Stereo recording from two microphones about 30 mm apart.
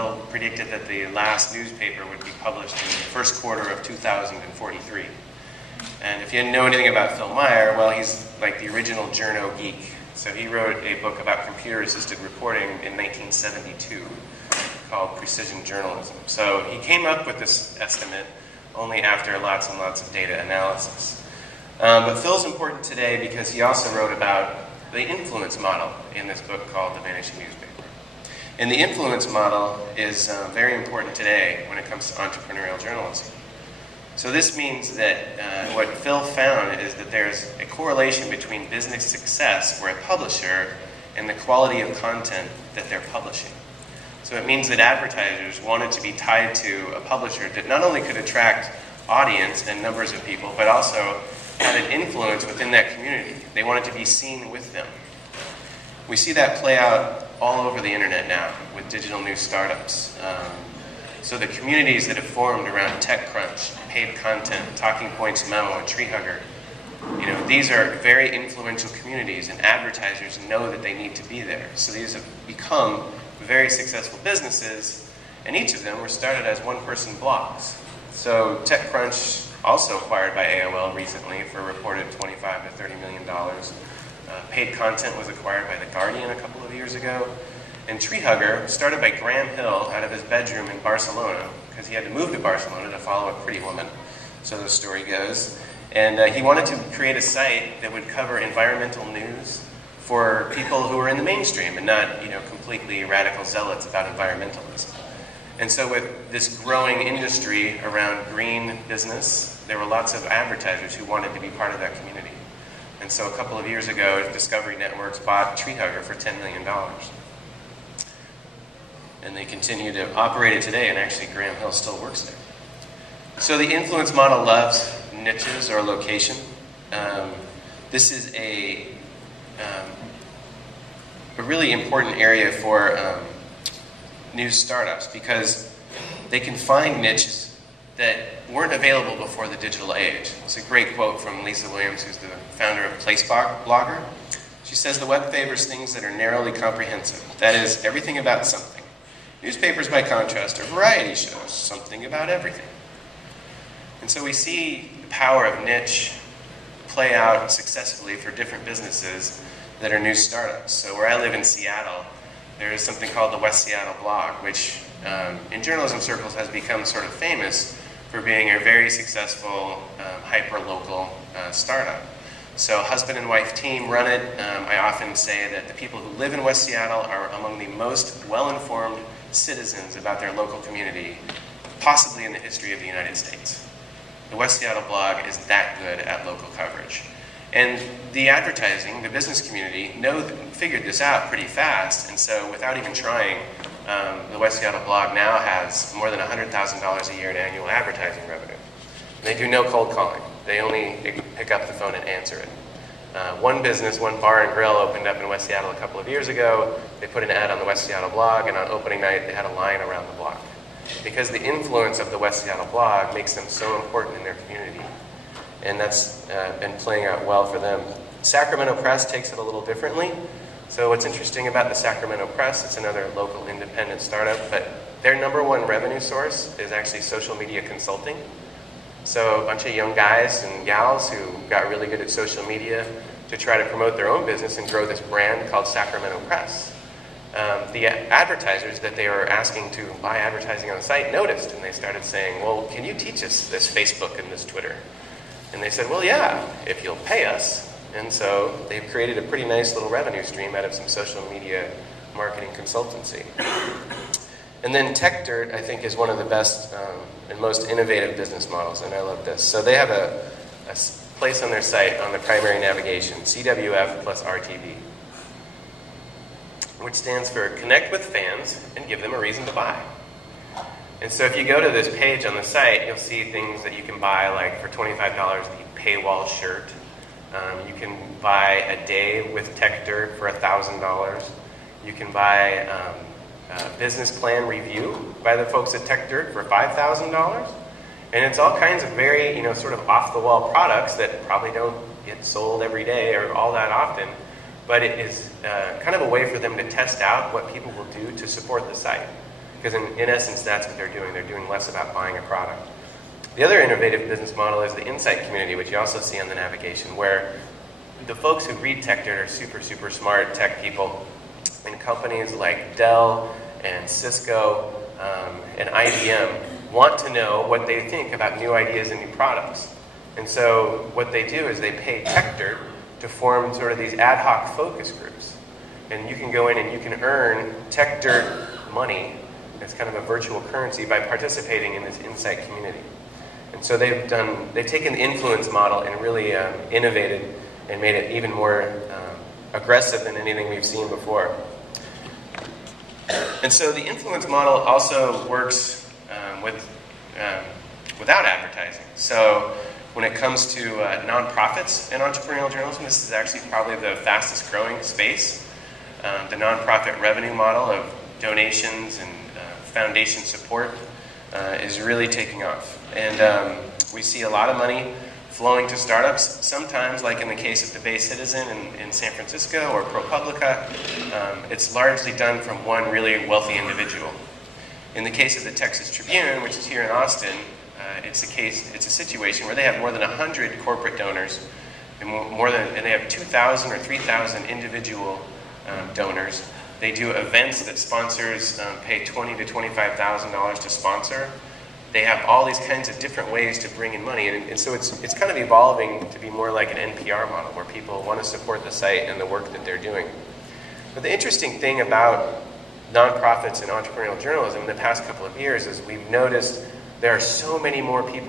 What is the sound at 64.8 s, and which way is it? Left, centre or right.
A man's voice, right.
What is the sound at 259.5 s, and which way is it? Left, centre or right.
A man's voice, right.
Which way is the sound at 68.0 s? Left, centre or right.
Right.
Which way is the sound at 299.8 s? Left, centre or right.
Right.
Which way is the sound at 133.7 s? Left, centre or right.
Right.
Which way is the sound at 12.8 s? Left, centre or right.
Right.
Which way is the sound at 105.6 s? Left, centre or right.
Right.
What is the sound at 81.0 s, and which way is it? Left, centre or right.
A man's voice, right.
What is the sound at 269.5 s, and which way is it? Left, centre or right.
A man's voice, right.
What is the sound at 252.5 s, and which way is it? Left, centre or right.
A man's voice, right.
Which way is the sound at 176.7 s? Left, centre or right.
Centre.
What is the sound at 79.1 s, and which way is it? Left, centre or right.
A man's voice, right.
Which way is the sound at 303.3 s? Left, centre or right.
Right.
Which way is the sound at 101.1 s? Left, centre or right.
Right.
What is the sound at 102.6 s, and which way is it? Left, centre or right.
A man's voice, right.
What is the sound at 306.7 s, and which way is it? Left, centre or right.
A man's voice, right.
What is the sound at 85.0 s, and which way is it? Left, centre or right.
Speech, right.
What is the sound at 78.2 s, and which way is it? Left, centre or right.
A man's voice, right.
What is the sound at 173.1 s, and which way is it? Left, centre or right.
A man's voice, centre.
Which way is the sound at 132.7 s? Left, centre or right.
Right.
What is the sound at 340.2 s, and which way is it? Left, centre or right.
Speech, right.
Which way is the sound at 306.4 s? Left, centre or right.
Right.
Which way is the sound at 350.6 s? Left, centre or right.
Right.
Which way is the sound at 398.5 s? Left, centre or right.
Right.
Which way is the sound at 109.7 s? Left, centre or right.
Right.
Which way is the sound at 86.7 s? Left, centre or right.
Right.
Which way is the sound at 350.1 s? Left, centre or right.
Right.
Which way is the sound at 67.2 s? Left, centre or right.
Right.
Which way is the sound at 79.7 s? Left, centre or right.
Right.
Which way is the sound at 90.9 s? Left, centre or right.
Right.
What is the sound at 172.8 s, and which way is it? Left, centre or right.
A man's voice, right.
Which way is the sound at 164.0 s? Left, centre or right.
Centre.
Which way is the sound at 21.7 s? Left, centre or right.
Right.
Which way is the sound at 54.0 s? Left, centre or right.
Right.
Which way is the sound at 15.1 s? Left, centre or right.
Right.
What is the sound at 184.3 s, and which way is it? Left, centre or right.
A man's voice, right.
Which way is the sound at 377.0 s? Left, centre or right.
Right.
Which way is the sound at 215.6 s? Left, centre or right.
Right.